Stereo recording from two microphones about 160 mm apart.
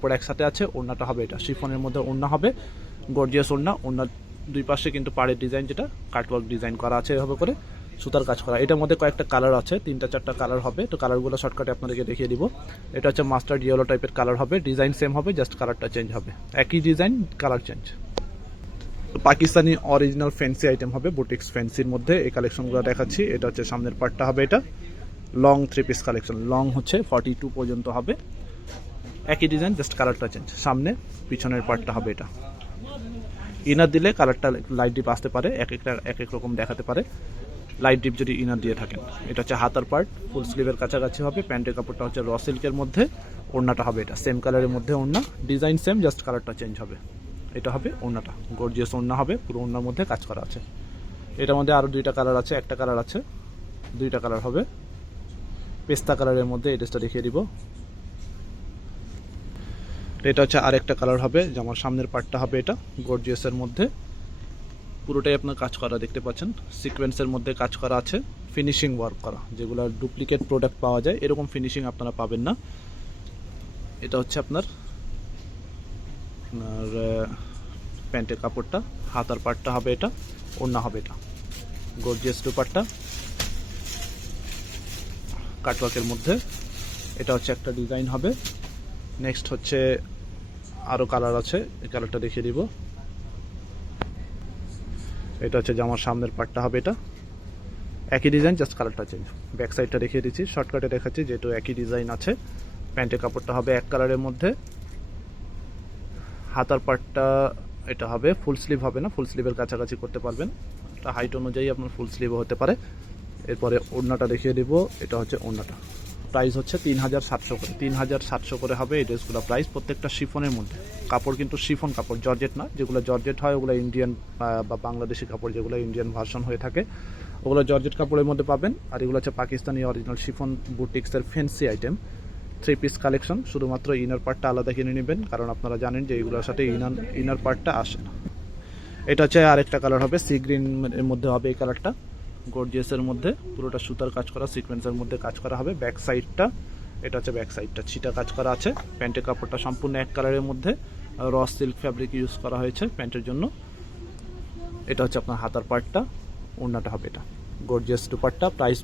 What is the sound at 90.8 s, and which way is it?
Speech, 20° left (ahead or behind).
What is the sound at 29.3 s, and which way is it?
Speech, 5° left (ahead or behind).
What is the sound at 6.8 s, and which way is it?
Speech, 15° left (ahead or behind).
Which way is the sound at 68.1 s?
20° left (ahead or behind).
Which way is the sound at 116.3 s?
25° left (ahead or behind).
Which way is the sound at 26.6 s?
30° left (ahead or behind).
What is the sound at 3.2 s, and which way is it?
Speech, 10° left (ahead or behind).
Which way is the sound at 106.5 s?
10° left (ahead or behind).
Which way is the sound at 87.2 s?
25° left (ahead or behind).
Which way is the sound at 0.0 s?
15° left (ahead or behind).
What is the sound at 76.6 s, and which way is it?
Speech, 10° left (ahead or behind).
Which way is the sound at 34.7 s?
25° left (ahead or behind).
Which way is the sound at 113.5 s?
10° left (ahead or behind).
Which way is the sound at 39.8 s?
20° left (ahead or behind).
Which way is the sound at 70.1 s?
35° left (ahead or behind).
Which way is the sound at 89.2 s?
15° left (ahead or behind).